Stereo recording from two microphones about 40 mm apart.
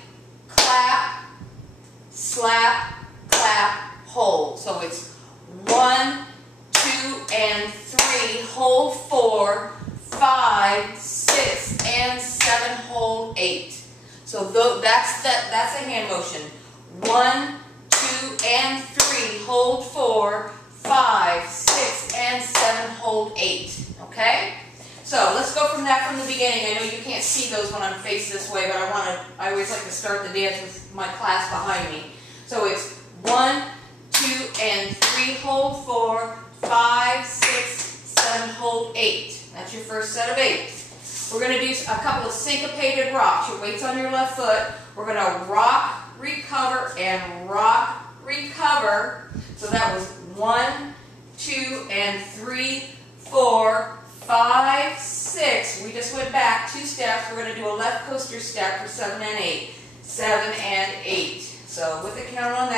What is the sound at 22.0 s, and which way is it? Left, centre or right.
Clapping, centre.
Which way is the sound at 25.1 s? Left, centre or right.
Centre.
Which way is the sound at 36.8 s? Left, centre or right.
Centre.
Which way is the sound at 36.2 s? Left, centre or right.
Centre.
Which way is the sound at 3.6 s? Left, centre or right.
Centre.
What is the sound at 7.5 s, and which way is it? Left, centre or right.
A woman's voice, centre.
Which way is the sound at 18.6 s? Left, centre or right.
Centre.